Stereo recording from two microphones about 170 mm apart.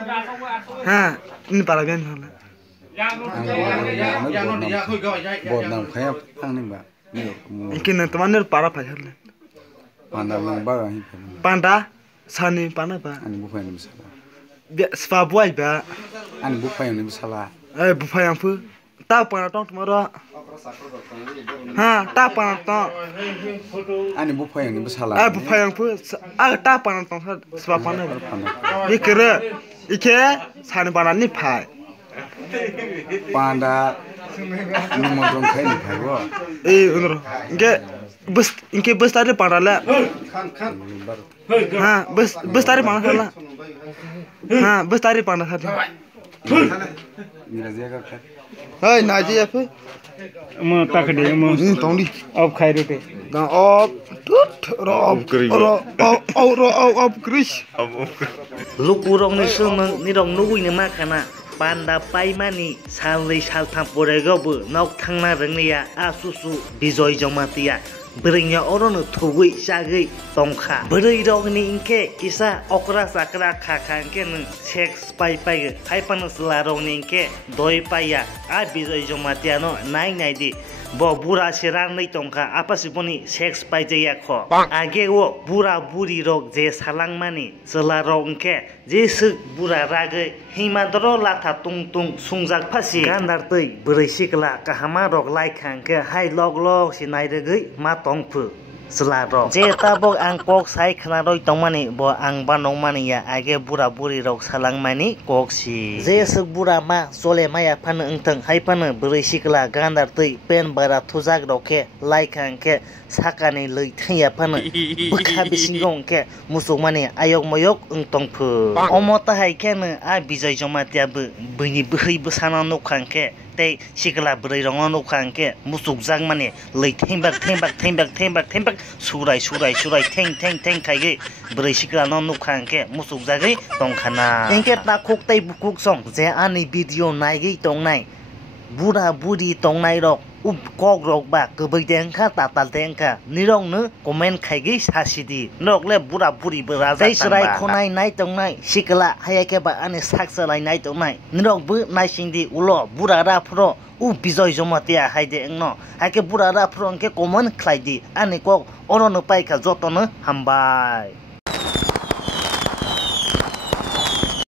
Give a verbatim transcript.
ha ini para gan hang bot nam khayap ang ni ba ikin teman ner para pa harle panda mang ba hi panda sani pana ba ani bu phai ni sala bi spa boy ba ani bu phai ni sala eh bu phai ang pu ta pana tong tomorrow ha ta pana tong ani bu phai ni sala eh bu phai ang pu a ta pana tong spa pana ba ikere ike sani pana ni phai panda nomor dong khai ni khai bo eh unro inge bus inge bus tadi panda la ha bus bus tadi panda la ha bus tadi panda tadi Najia ka khai hey Najia pe mo tak de mo tong di op khai rote da op tut ro ro ro ro op krish luku rong ni sumang ni rong nugui ni ma kana panda paimani salai saltham poregobo nok thangna rengniya asusu bijoy jomatiya bringnya orono thugui sagai tongkha brai rogni inke isa okra sakra khakhanke nung sex pai pai haipan sla rogni inke doi paya a bijoy jomatiya no nai nai di bo bura sirang nei tongkha apasiponi sex pai jaya kho age wo bura buri rog je salang mani sla rogke je suk bura ragai himadro latha tung tung sungjak phasi gandar tei brai sikla kahama rog lai khangke hai log log sinai regai ma tongphu sla rog je tabok ang kok sai khana roi tongmani bo ang banong mani ya age bura buri rog salang mani kok si je suk bura ma sole maya phan engtang hai pan brai sikla gandar tei pen bara thujak rokhe lai khangke sakani lei thaya phan bukha bisingong ke musuk mani ayok moyok engtongphu omota hai ken a bijoy jomatia bu bini bhai busana no khangke tei sikla brai rong no khangke musuk jang mani lei thembak thembak thembak thembak thembak surai surai surai theng theng theng khaige brai sikla no no khangke musuk jagai tongkhana engke ta khok tei bukuk song je ani video naigi tongnai bura buri tongnai rok up kok rok ba kebai tengkha tatal tengkha nirong nu comment khaigi sasidi nokle bura buri bra jai srai khonai nai tongnai sikla hayake ba ani saksalai nai tongnai nirong bu nai singdi ulo bura ra phro u bijoy jomatia haide engno hake bura ra phro engke comment khlaidi ani kok orono paika jotono hambai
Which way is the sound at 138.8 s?
20° left (ahead or behind).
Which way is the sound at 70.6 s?
10° left (ahead or behind).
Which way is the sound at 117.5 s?
15° left (ahead or behind).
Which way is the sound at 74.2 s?
Centre (ahead or behind).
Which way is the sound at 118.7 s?
5° right (ahead or behind).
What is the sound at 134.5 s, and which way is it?
A man's voice, 20° left (ahead or behind).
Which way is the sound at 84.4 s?
Centre (ahead or behind).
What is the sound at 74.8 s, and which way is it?
A man's voice, 10° left (ahead or behind).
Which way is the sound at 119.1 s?
10° left (ahead or behind).